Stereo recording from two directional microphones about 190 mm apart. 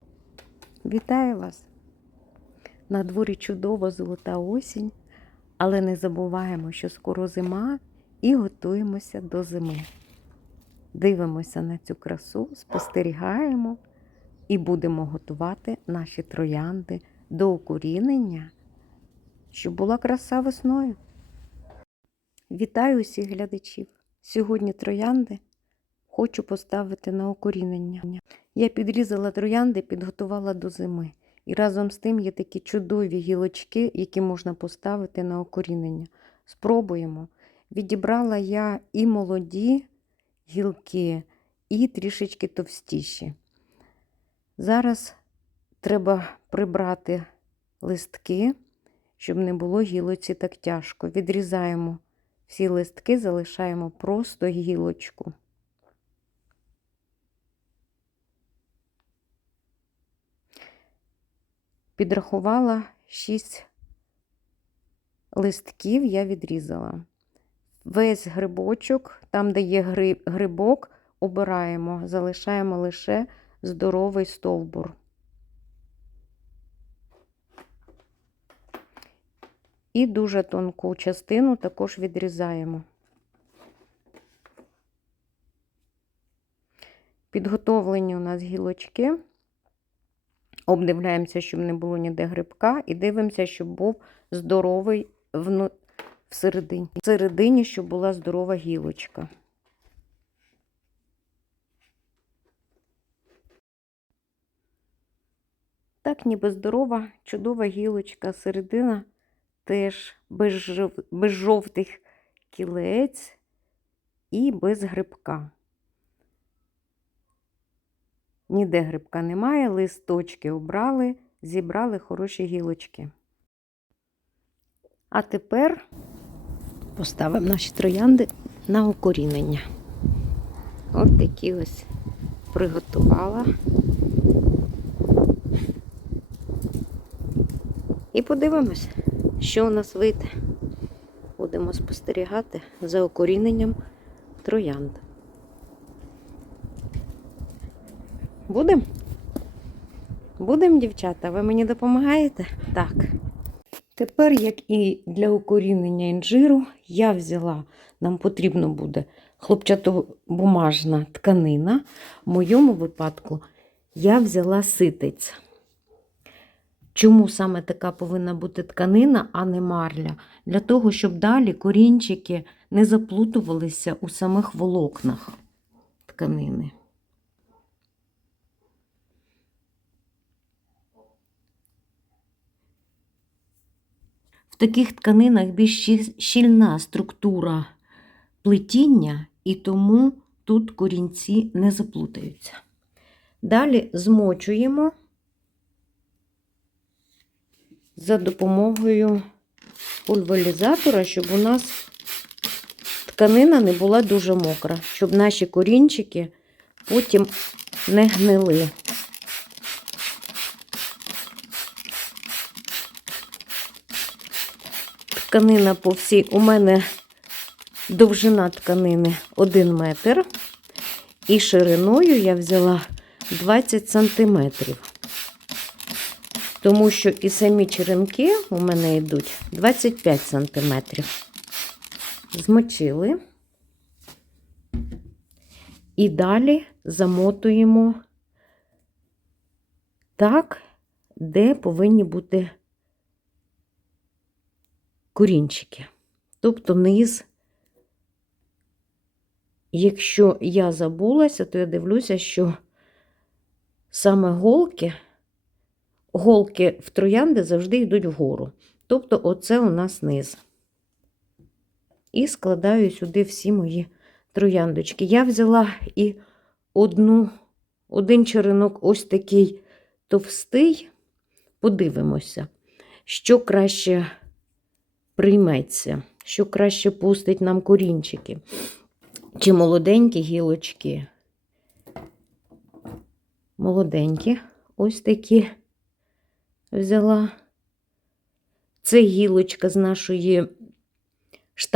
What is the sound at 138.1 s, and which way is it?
Speech, centre (ahead or behind).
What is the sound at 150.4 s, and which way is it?
Speech, 5° right (ahead or behind).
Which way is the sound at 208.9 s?
10° left (ahead or behind).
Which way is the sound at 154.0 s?
20° right (ahead or behind).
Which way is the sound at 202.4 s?
5° left (ahead or behind).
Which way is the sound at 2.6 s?
10° left (ahead or behind).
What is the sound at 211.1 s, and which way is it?
Scissors, 15° left (ahead or behind).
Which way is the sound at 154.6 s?
Centre (ahead or behind).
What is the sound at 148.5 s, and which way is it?
Speech, centre (ahead or behind).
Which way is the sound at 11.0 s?
15° left (ahead or behind).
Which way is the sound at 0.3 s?
10° left (ahead or behind).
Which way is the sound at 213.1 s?
10° left (ahead or behind).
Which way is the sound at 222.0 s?
Centre (ahead or behind).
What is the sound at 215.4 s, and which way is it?
Speech, 5° right (ahead or behind).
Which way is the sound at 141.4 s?
Centre (ahead or behind).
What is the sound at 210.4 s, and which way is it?
Rub, 5° left (ahead or behind).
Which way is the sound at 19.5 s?
15° left (ahead or behind).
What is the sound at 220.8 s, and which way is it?
Zipper, centre (ahead or behind).